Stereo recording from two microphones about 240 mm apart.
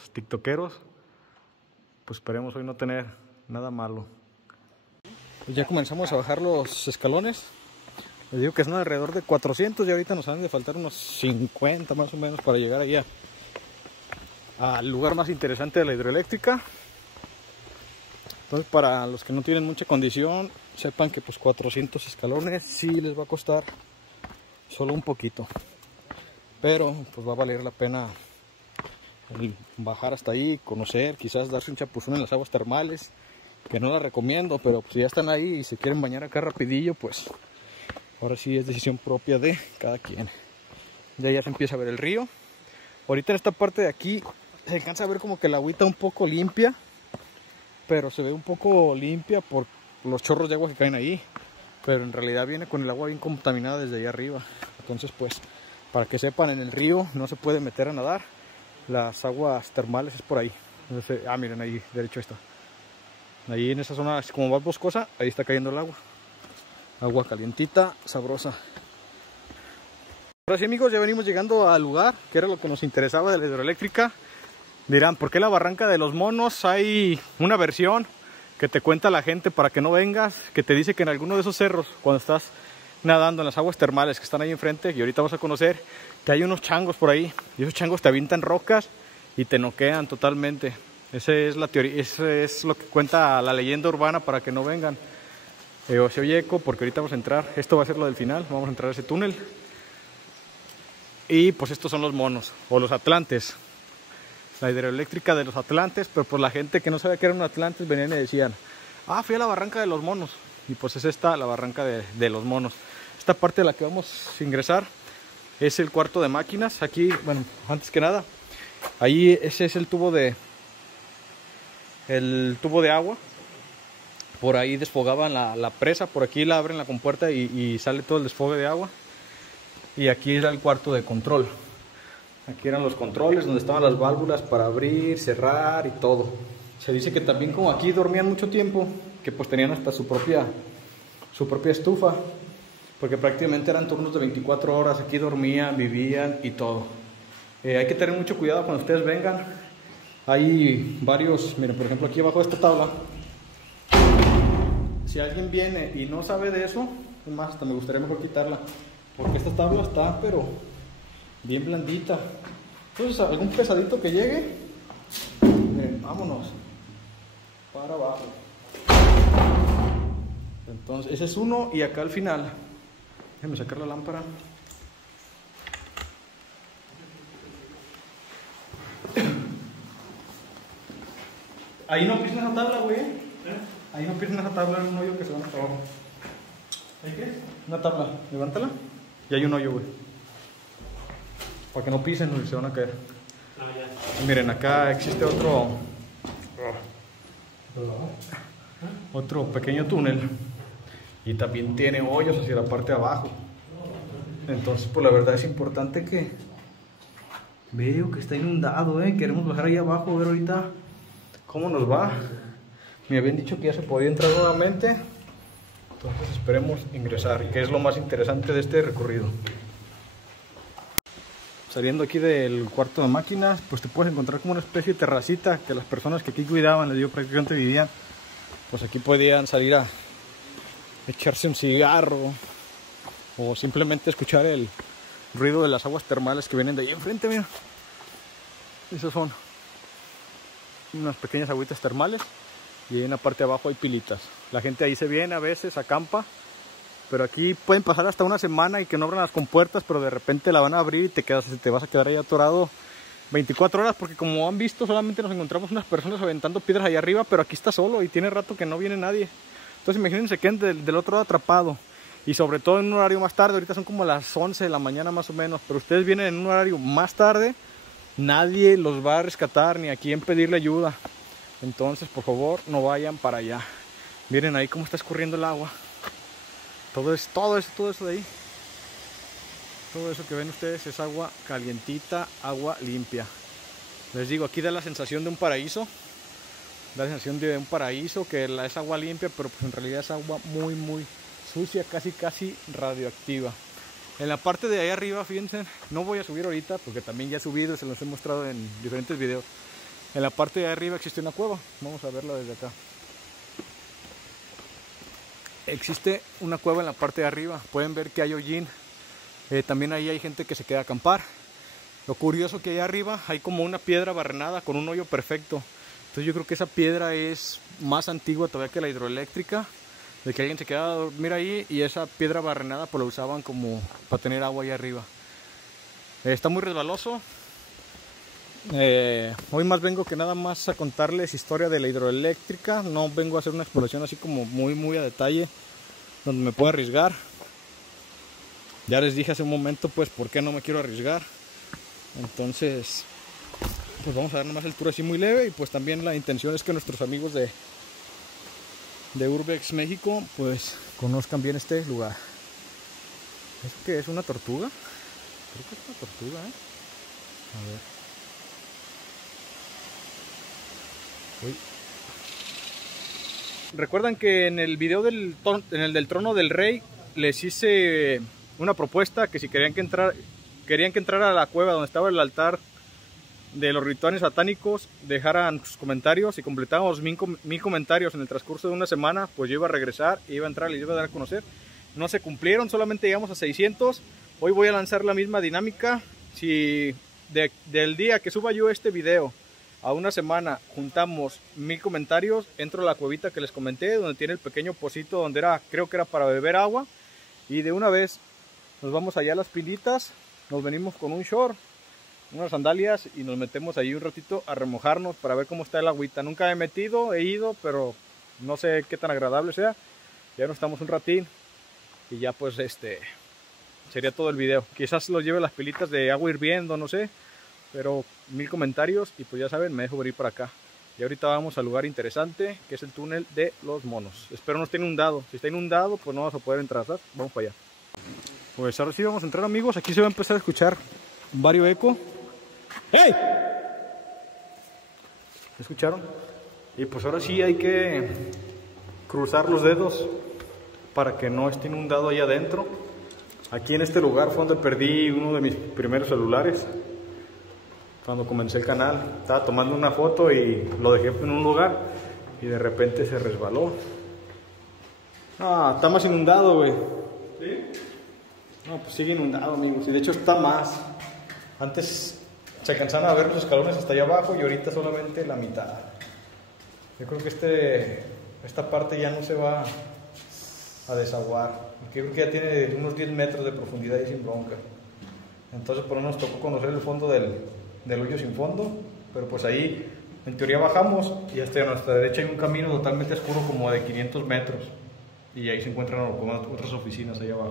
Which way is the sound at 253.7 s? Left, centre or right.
Centre.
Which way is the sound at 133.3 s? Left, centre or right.
Centre.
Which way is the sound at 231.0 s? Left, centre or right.
Left.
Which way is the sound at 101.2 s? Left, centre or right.
Centre.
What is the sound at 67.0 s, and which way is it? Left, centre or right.
Speech, left.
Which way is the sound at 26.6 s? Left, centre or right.
Left.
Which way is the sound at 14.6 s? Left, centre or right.
Left.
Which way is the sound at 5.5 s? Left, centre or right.
Left.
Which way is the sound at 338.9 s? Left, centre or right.
Left.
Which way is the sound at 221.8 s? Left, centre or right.
Centre.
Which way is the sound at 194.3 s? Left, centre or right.
Centre.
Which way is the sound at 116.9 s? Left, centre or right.
Centre.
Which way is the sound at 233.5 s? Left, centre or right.
Left.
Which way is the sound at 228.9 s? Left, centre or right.
Left.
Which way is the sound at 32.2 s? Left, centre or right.
Left.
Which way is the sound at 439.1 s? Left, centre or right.
Centre.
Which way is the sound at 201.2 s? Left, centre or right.
Centre.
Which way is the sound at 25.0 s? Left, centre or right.
Centre.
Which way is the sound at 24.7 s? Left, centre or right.
Left.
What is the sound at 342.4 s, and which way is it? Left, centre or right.
Speech, left.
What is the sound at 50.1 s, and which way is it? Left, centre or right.
Speech, centre.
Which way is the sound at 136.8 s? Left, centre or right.
Right.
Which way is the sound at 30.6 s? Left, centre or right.
Left.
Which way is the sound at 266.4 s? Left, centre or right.
Centre.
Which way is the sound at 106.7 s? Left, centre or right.
Centre.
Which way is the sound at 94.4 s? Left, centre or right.
Centre.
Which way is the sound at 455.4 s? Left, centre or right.
Centre.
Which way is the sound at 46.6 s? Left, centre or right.
Centre.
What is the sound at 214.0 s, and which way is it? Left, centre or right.
Speech, centre.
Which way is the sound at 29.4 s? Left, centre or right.
Left.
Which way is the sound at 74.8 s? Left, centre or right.
Centre.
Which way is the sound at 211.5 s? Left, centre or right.
Centre.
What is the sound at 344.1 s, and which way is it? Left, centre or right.
Speech, left.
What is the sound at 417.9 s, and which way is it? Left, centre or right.
Speech, centre.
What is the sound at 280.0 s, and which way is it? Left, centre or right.
Speech, centre.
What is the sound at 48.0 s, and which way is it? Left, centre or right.
Speech, left.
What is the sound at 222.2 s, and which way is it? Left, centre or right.
A man's voice, centre.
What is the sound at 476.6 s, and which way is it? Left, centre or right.
A man's voice, centre.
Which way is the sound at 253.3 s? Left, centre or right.
Centre.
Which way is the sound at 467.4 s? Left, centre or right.
Centre.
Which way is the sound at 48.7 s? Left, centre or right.
Left.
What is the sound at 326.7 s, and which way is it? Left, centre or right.
Speech, centre.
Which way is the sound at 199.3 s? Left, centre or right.
Centre.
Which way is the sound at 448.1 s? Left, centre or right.
Centre.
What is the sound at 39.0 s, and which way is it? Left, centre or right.
Speech, left.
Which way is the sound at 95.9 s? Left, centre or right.
Centre.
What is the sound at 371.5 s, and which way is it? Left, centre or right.
Speech, centre.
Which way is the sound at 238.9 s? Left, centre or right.
Centre.